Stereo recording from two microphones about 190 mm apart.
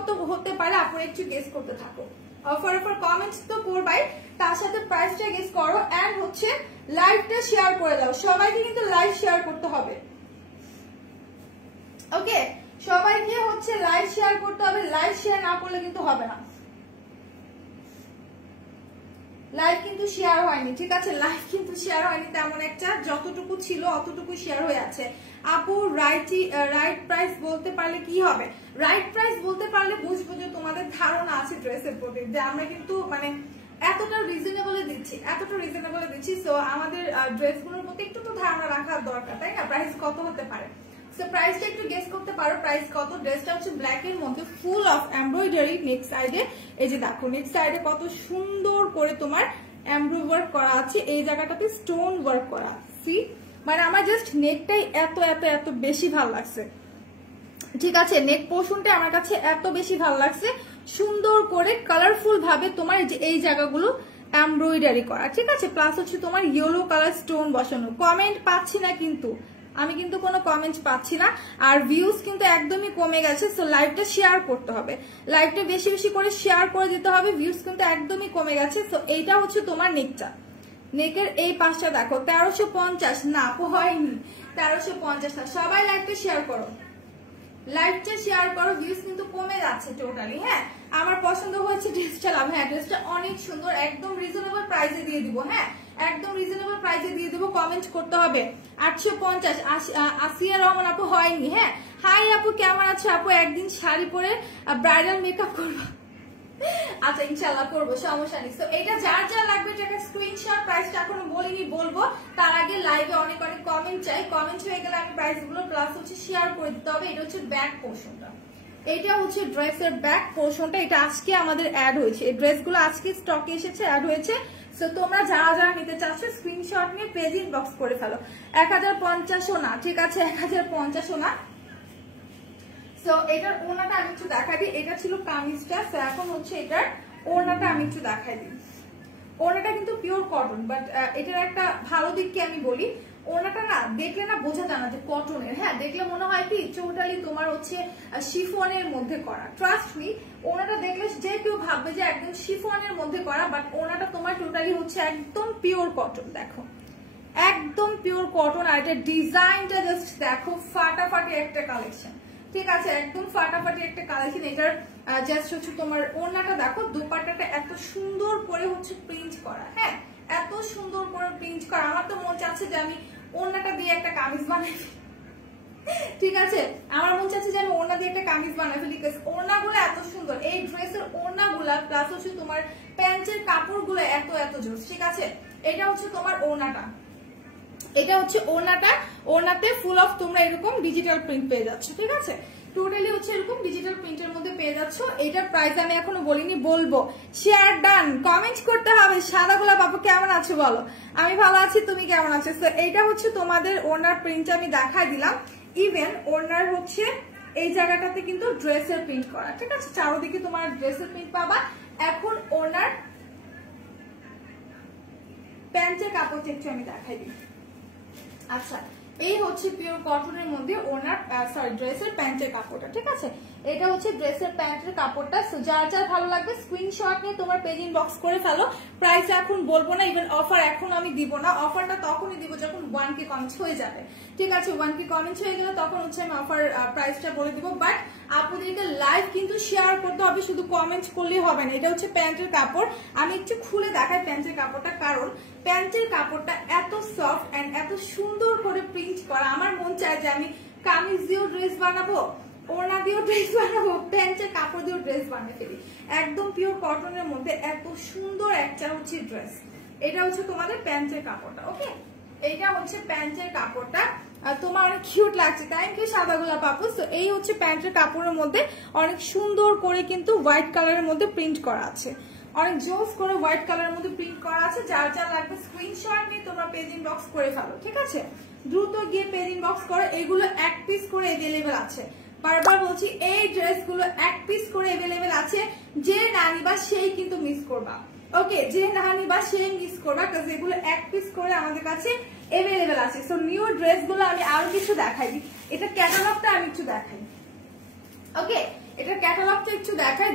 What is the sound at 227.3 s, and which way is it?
A woman's voice, 25° left (ahead or behind).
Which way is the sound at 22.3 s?
15° left (ahead or behind).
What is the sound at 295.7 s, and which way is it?
A woman's voice, 15° left (ahead or behind).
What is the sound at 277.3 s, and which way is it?
A woman's voice, 20° left (ahead or behind).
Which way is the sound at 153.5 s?
15° left (ahead or behind).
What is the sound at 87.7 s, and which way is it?
A woman's voice, 15° left (ahead or behind).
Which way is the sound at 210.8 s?
20° left (ahead or behind).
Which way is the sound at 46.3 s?
30° left (ahead or behind).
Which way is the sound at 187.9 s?
25° left (ahead or behind).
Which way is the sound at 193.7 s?
20° left (ahead or behind).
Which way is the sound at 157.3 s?
15° left (ahead or behind).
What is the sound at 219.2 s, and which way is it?
A woman's voice, 20° left (ahead or behind).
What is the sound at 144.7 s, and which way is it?
A woman's voice, 15° left (ahead or behind).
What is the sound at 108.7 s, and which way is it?
A woman's voice, 20° left (ahead or behind).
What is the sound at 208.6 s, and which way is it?
A woman's voice, 15° left (ahead or behind).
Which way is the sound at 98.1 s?
25° left (ahead or behind).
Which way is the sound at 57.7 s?
20° left (ahead or behind).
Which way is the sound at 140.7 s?
15° left (ahead or behind).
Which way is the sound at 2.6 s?
20° left (ahead or behind).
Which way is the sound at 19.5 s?
15° left (ahead or behind).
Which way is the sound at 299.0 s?
20° left (ahead or behind).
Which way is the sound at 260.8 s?
15° left (ahead or behind).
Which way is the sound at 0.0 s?
20° left (ahead or behind).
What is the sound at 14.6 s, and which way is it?
A woman's voice, 15° left (ahead or behind).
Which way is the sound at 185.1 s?
20° left (ahead or behind).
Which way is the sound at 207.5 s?
10° left (ahead or behind).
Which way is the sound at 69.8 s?
20° left (ahead or behind).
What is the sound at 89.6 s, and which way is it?
A woman's voice, 15° left (ahead or behind).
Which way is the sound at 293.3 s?
10° left (ahead or behind).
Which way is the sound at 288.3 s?
20° left (ahead or behind).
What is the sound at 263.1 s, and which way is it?
A woman's voice, 20° left (ahead or behind).